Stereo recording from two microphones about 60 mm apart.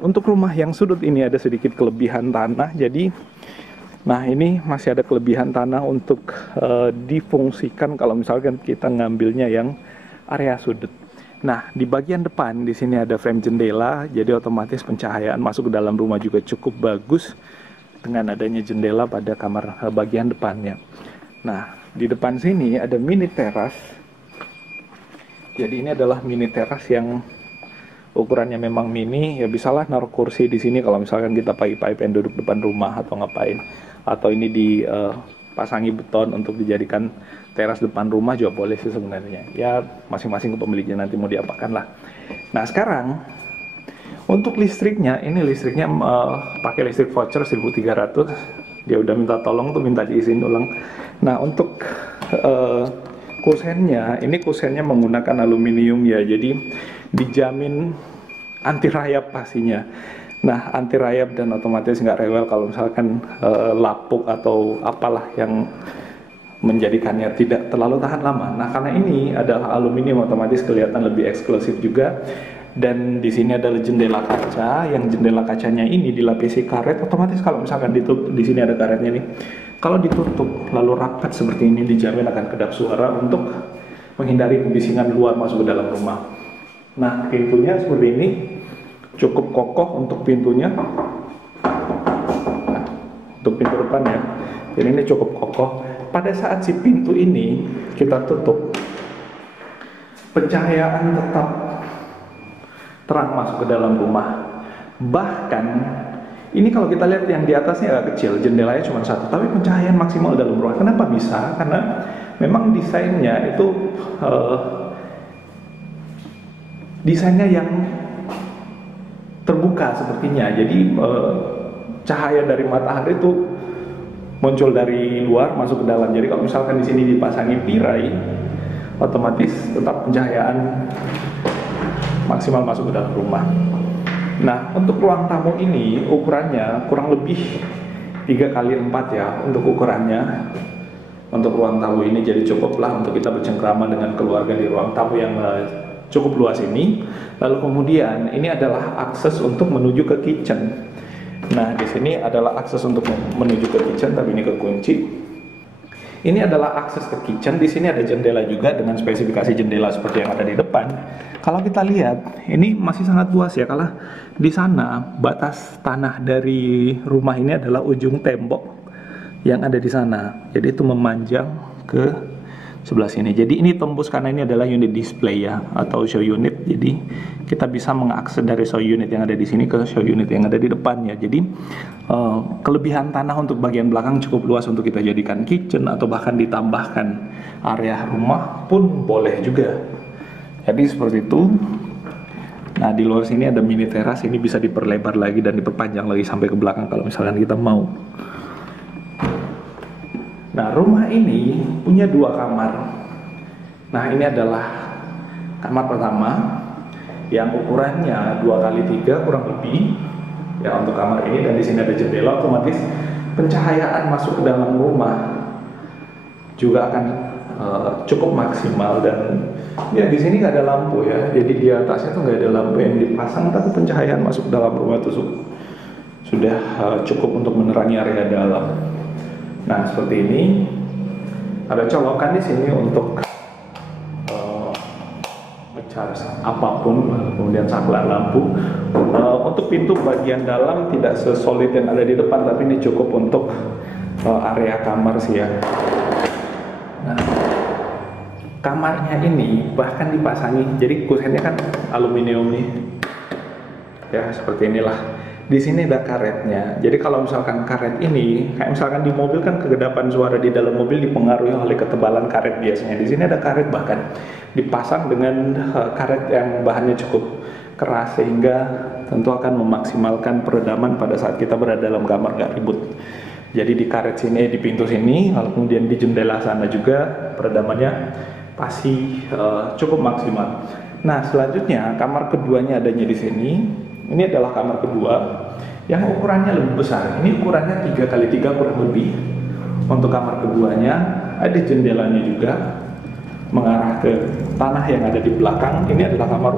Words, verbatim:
Untuk rumah yang sudut ini ada sedikit kelebihan tanah, jadi nah ini masih ada kelebihan tanah untuk uh, difungsikan kalau misalkan kita ngambilnya yang area sudut. Nah, di bagian depan di sini ada frame jendela, jadi otomatis pencahayaan masuk ke dalam rumah juga cukup bagus dengan adanya jendela pada kamar uh, bagian depannya. Nah, di depan sini ada mini teras. Jadi ini adalah mini teras yang ukurannya memang mini, ya bisalah naruh kursi di sini kalau misalkan kita pagi-pagi pengen duduk depan rumah atau ngapain. Atau ini dipasangi uh, beton untuk dijadikan teras depan rumah juga boleh sih sebenarnya. Ya masing-masing ke pemiliknya nanti mau diapakan lah. Nah sekarang untuk listriknya, ini listriknya uh, pakai listrik voucher seribu tiga ratus. Dia udah minta tolong tuh, minta diisiin ulang. Nah untuk uh, kusennya, ini kusennya menggunakan aluminium ya, jadi dijamin anti rayap pastinya. Nah, anti rayap dan otomatis nggak rewel kalau misalkan uh, lapuk atau apalah yang menjadikannya tidak terlalu tahan lama. Nah, karena ini adalah aluminium, otomatis kelihatan lebih eksklusif juga. Dan di sini adalah jendela kaca, yang jendela kacanya ini dilapisi karet. Otomatis kalau misalkan ditutup, di sini ada karetnya nih. Kalau ditutup lalu rapat seperti ini, dijamin akan kedap suara untuk menghindari kebisingan luar masuk ke dalam rumah. Nah, pintunya seperti ini. Cukup kokoh untuk pintunya, nah, untuk pintu depan ya. Jadi ini cukup kokoh. Pada saat si pintu ini kita tutup, pencahayaan tetap terang masuk ke dalam rumah. Bahkan ini kalau kita lihat yang di atasnya agak kecil, jendelanya cuma satu, tapi pencahayaan maksimal dalam rumah. Kenapa bisa? Karena memang desainnya itu uh, desainnya yang terbuka sepertinya, jadi eh, cahaya dari matahari itu muncul dari luar masuk ke dalam. Jadi kalau misalkan di sini dipasangi tirai, otomatis tetap pencahayaan maksimal masuk ke dalam rumah. Nah, untuk ruang tamu ini ukurannya kurang lebih tiga kali empat ya untuk ukurannya. Untuk ruang tamu ini jadi cukuplah untuk kita bercengkrama dengan keluarga di ruang tamu yang eh, cukup luas ini. Lalu kemudian ini adalah akses untuk menuju ke kitchen. Nah, di sini adalah akses untuk menuju ke kitchen, tapi ini kekunci. Ini adalah akses ke kitchen. Di sini ada jendela juga dengan spesifikasi jendela seperti yang ada di depan. Kalau kita lihat, ini masih sangat luas ya, karena di sana batas tanah dari rumah ini adalah ujung tembok yang ada di sana. Jadi itu memanjang ke sebelah sini. Jadi ini tembus karena ini adalah unit display ya, atau show unit. Jadi kita bisa mengakses dari show unit yang ada di sini ke show unit yang ada di depannya. Jadi uh, kelebihan tanah untuk bagian belakang cukup luas untuk kita jadikan kitchen, atau bahkan ditambahkan area rumah pun boleh juga. Jadi seperti itu. Nah, di luar sini ada mini teras, ini bisa diperlebar lagi dan diperpanjang lagi sampai ke belakang kalau misalkan kita mau. Nah, rumah ini punya dua kamar. Nah, ini adalah kamar pertama yang ukurannya dua kali tiga kurang lebih ya untuk kamar ini, dan di sini ada jendela, otomatis pencahayaan masuk ke dalam rumah juga akan uh, cukup maksimal. Dan ya di sini nggak ada lampu ya, jadi di atasnya tuh nggak ada lampu yang dipasang, tapi pencahayaan masuk ke dalam rumah itu sudah uh, cukup untuk menerangi area dalam. Nah, seperti ini. Ada colokan di sini untuk uh, ngecharge apapun, kemudian saklar lampu. Uh, untuk pintu bagian dalam tidak sesolid yang ada di depan, tapi ini cukup untuk uh, area kamar sih ya. Nah, kamarnya ini bahkan dipasangi, jadi kusennya kan aluminium nih. Ya, seperti inilah. Di sini ada karetnya. Jadi kalau misalkan karet ini, kayak misalkan di mobil kan kegedapan suara di dalam mobil dipengaruhi oleh ketebalan karet biasanya. Di sini ada karet bahkan dipasang dengan uh, karet yang bahannya cukup keras, sehingga tentu akan memaksimalkan peredaman pada saat kita berada dalam kamar, gak ribut. Jadi di karet sini, di pintu sini, lalu kemudian di jendela sana juga peredamannya pasti uh, cukup maksimal. Nah, selanjutnya kamar keduanya adanya di sini. Ini adalah kamar kedua yang ukurannya lebih besar. Ini ukurannya tiga kali tiga kurang lebih. Untuk kamar keduanya ada jendelanya juga mengarah ke tanah yang ada di belakang. Ini adalah kamar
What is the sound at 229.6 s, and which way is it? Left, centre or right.
A man's voice, left.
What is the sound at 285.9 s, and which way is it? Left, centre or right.
A man's voice, centre.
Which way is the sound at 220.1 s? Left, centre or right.
Centre.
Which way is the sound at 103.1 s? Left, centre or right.
Left.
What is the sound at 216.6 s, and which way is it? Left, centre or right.
A man's voice, centre.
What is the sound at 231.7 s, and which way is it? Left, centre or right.
A man's voice, centre.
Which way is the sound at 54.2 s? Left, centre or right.
Centre.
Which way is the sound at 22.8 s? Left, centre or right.
Centre.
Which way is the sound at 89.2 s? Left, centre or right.
Left.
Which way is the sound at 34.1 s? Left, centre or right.
Left.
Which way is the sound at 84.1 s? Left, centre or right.
Centre.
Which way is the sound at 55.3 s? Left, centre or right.
Centre.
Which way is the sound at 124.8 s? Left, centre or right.
Left.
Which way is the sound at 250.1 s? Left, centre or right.
Left.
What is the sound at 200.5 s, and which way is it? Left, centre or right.
Speech, centre.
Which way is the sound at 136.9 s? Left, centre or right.
Centre.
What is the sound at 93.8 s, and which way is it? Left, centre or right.
A man's voice, centre.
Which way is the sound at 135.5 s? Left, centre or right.
Centre.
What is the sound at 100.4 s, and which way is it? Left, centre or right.
A man's voice, centre.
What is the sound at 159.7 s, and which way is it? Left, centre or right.
A man's voice, centre.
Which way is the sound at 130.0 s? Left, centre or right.
Centre.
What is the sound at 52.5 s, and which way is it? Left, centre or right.
Speech, centre.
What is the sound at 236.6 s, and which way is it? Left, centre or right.
A man's voice, centre.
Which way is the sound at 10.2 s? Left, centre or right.
Left.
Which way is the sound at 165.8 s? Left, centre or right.
Centre.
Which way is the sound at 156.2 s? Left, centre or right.
Centre.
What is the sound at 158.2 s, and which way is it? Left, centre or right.
A man's voice, centre.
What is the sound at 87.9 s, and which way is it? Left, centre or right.
A man's voice, left.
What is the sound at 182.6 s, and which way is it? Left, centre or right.
Speech, centre.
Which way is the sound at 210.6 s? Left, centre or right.
Right.